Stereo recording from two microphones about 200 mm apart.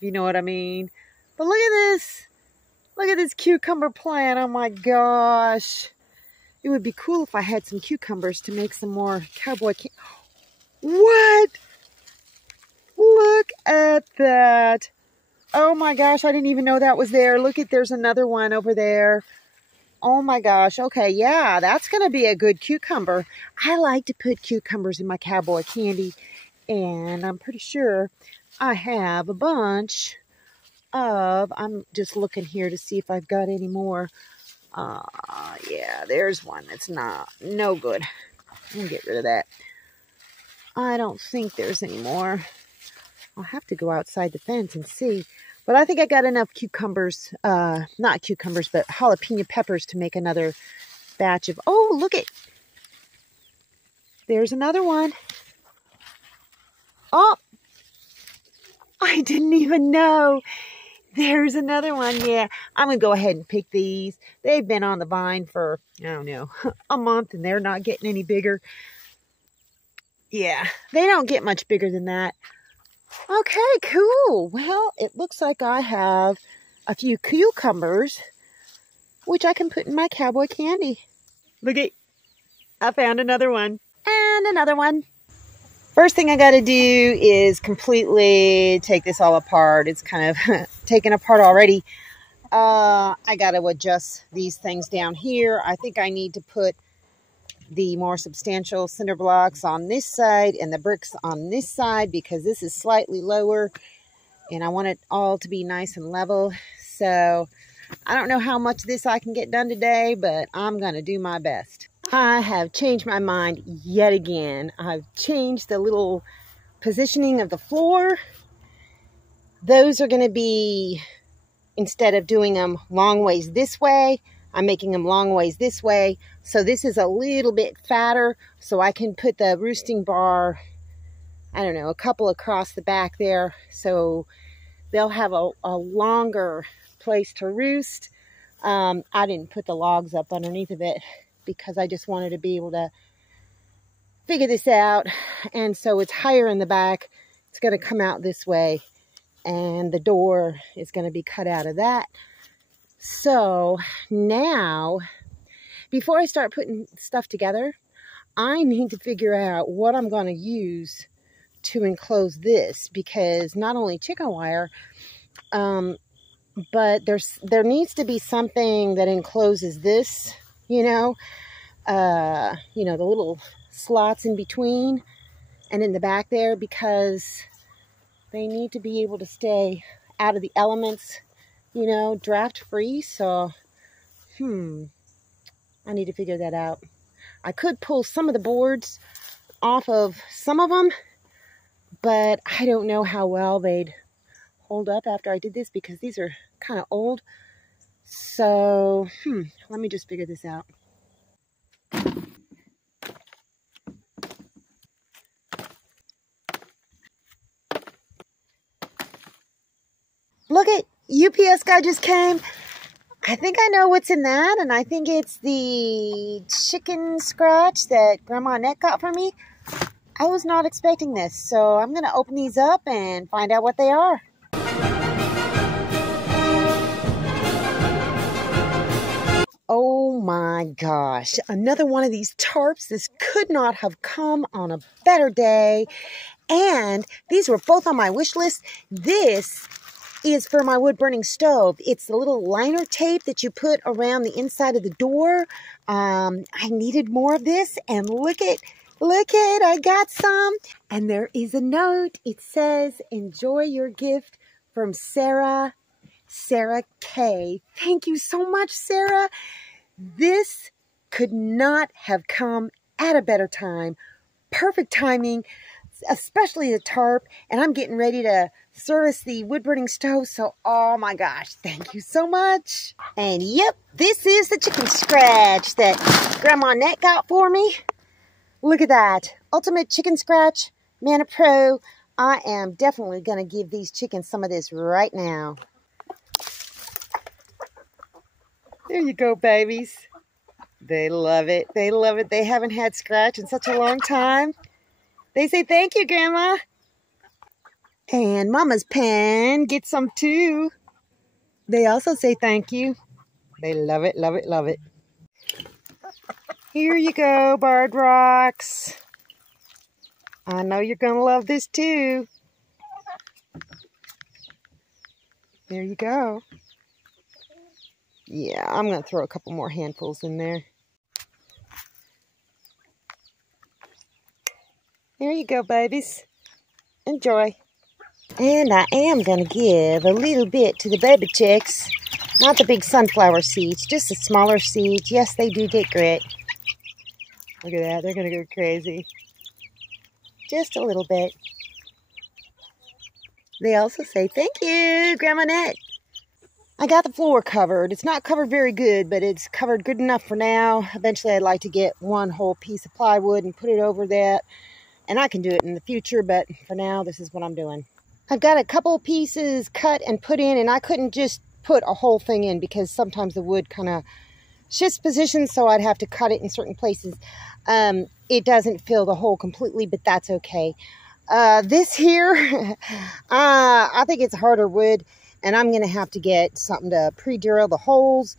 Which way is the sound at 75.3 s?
15° right (ahead or behind).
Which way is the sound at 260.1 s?
Centre (ahead or behind).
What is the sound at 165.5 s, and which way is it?
Cricket, 5° right (ahead or behind).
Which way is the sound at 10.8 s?
20° right (ahead or behind).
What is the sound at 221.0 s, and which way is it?
Speech, 15° right (ahead or behind).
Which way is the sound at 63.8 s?
35° left (ahead or behind).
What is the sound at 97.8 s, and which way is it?
A woman's voice, 10° right (ahead or behind).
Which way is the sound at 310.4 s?
Centre (ahead or behind).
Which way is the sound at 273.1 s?
20° right (ahead or behind).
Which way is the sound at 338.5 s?
10° right (ahead or behind).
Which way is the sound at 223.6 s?
Centre (ahead or behind).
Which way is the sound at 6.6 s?
10° right (ahead or behind).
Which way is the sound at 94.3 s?
15° right (ahead or behind).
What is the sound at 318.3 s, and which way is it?
Speech, centre (ahead or behind).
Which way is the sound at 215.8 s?
20° left (ahead or behind).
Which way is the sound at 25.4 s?
20° right (ahead or behind).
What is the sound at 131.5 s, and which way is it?
Speech, 5° right (ahead or behind).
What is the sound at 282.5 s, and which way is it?
Speech, 5° right (ahead or behind).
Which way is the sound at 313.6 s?
50° right (ahead or behind).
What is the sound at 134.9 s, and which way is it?
Speech, 5° right (ahead or behind).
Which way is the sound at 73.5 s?
5° right (ahead or behind).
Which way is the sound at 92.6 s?
15° right (ahead or behind).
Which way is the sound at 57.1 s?
20° right (ahead or behind).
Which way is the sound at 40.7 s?
5° right (ahead or behind).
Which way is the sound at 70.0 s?
5° left (ahead or behind).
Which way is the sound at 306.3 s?
5° left (ahead or behind).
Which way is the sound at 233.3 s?
15° right (ahead or behind).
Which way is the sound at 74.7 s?
30° right (ahead or behind).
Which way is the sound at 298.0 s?
5° right (ahead or behind).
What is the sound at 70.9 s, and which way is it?
Speech, 5° left (ahead or behind).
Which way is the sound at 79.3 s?
15° right (ahead or behind).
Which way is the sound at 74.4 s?
20° right (ahead or behind).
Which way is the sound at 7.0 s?
5° right (ahead or behind).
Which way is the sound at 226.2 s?
Centre (ahead or behind).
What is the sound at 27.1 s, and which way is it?
Speech, 5° right (ahead or behind).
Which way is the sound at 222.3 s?
5° right (ahead or behind).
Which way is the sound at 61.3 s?
5° left (ahead or behind).